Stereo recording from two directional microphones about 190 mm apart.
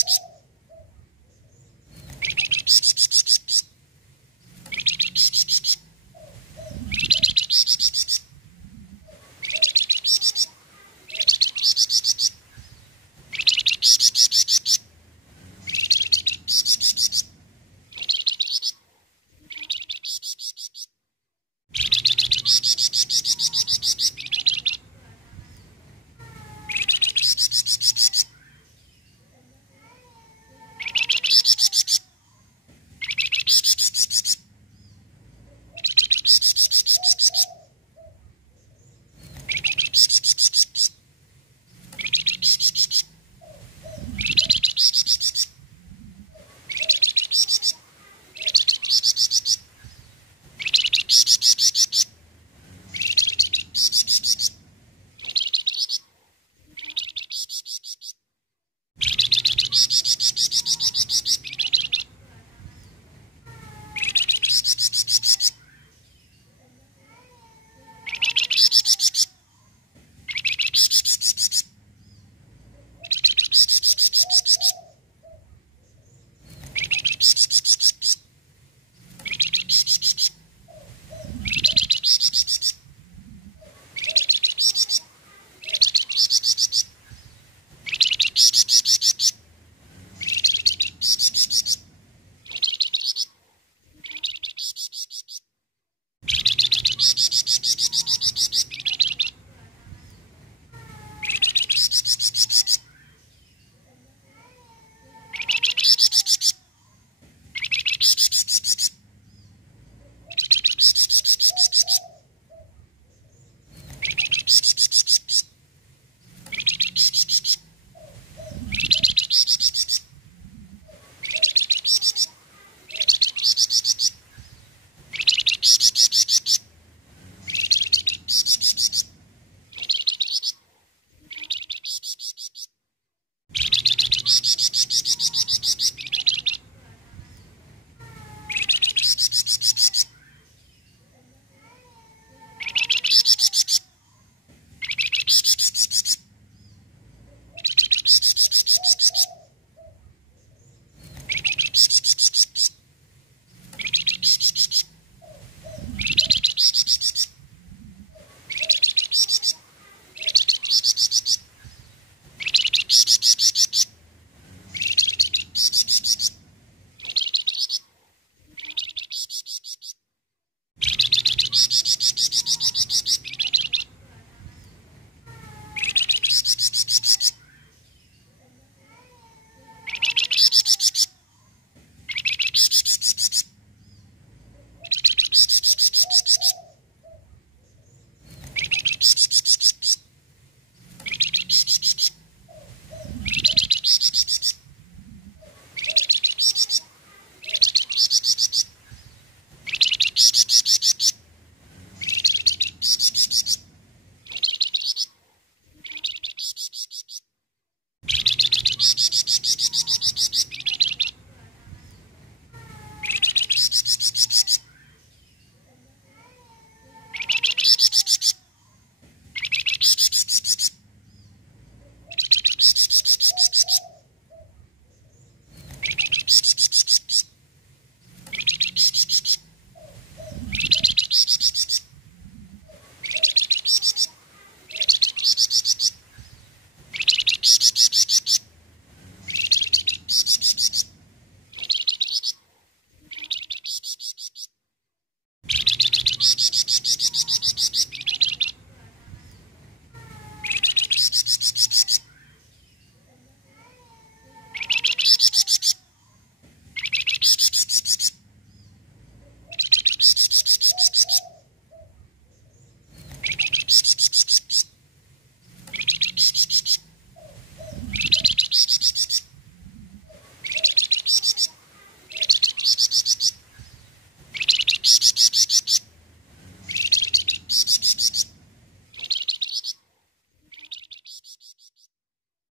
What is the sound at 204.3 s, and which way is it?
Chirp, 25° right (ahead or behind).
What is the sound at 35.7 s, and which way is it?
Bird, 15° right (ahead or behind).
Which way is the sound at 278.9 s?
25° right (ahead or behind).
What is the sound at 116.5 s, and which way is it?
Bird, 10° right (ahead or behind).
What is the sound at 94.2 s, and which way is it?
Bird, 25° right (ahead or behind).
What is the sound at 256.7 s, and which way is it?
Bird, 5° left (ahead or behind).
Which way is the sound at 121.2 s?
15° right (ahead or behind).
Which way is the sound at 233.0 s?
15° right (ahead or behind).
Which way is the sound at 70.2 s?
5° left (ahead or behind).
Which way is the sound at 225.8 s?
10° right (ahead or behind).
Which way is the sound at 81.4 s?
5° right (ahead or behind).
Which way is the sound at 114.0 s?
10° right (ahead or behind).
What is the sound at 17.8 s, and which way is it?
Chirp, 25° right (ahead or behind).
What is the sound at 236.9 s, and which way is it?
Chirp, centre (ahead or behind).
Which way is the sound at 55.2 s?
25° right (ahead or behind).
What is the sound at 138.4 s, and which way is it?
Bird, 10° left (ahead or behind).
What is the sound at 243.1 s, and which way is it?
Bird, 25° right (ahead or behind).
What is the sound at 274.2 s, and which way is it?
Chirp, centre (ahead or behind).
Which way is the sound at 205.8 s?
25° right (ahead or behind).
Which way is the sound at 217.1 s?
5° left (ahead or behind).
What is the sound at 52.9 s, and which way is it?
Chirp, 15° left (ahead or behind).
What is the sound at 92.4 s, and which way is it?
Chirp, 25° right (ahead or behind).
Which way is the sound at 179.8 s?
5° left (ahead or behind).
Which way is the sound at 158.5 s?
15° right (ahead or behind).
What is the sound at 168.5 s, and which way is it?
Bird, 25° right (ahead or behind).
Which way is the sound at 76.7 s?
10° right (ahead or behind).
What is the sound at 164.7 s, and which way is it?
Rodents, 20° left (ahead or behind).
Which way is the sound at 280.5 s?
25° right (ahead or behind).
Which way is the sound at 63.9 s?
10° left (ahead or behind).